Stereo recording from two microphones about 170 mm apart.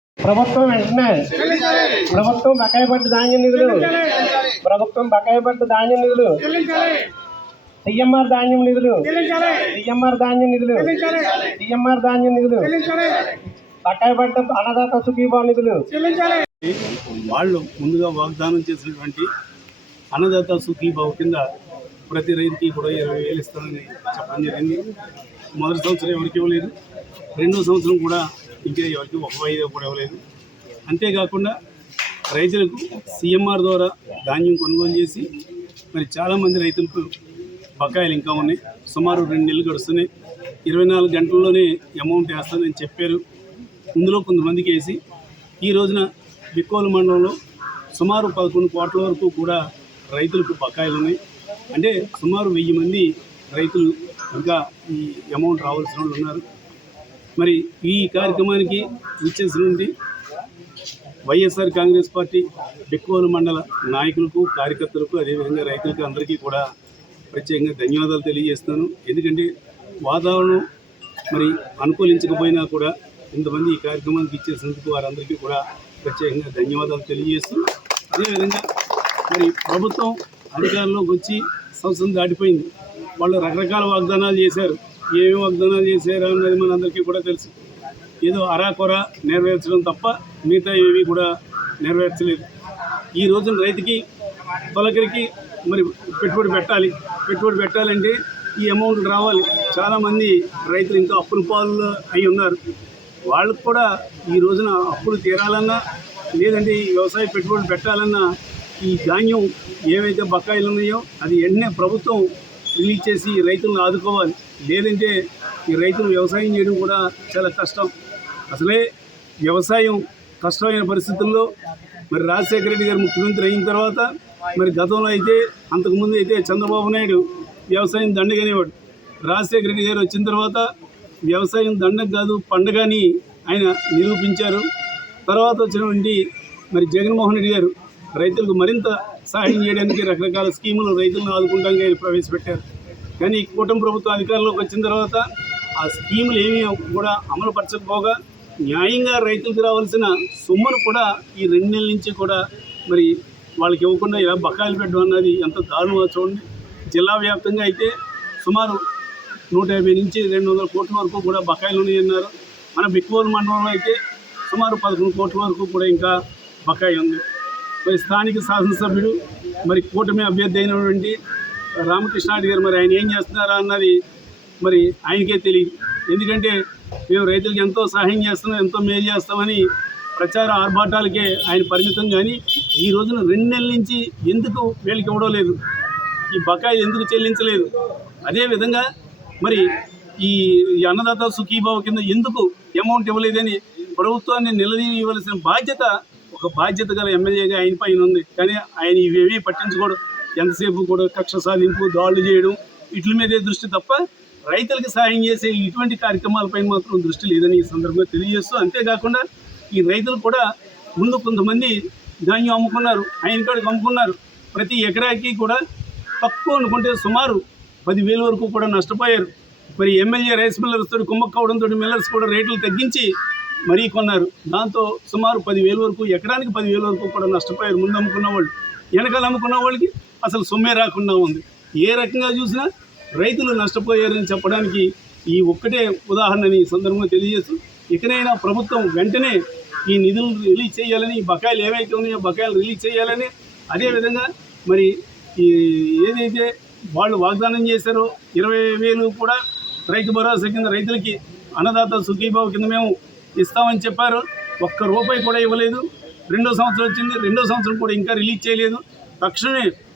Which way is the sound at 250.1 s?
30° right (ahead or behind).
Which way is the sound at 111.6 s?
20° right (ahead or behind).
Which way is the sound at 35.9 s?
5° right (ahead or behind).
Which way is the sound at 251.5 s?
Centre (ahead or behind).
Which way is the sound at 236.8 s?
25° right (ahead or behind).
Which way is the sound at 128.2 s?
35° right (ahead or behind).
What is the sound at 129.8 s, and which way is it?
A man's voice, centre (ahead or behind).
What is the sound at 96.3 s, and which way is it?
A man's voice, 5° right (ahead or behind).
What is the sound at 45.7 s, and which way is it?
A man's voice, 5° right (ahead or behind).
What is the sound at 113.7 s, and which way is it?
A man's voice, 15° right (ahead or behind).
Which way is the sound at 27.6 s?
Centre (ahead or behind).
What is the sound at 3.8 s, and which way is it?
Speech, 15° right (ahead or behind).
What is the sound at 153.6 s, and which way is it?
A man's voice, 5° right (ahead or behind).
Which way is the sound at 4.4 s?
5° left (ahead or behind).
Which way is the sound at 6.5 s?
15° right (ahead or behind).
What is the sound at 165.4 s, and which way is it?
A man's voice, 5° right (ahead or behind).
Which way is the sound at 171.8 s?
5° right (ahead or behind).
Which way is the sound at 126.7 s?
5° right (ahead or behind).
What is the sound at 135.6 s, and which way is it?
A man's voice, 5° right (ahead or behind).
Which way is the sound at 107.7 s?
15° right (ahead or behind).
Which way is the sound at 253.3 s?
Centre (ahead or behind).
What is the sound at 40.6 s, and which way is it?
A man's voice, 5° right (ahead or behind).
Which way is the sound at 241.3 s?
5° right (ahead or behind).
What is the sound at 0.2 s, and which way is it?
A man's voice, 10° left (ahead or behind).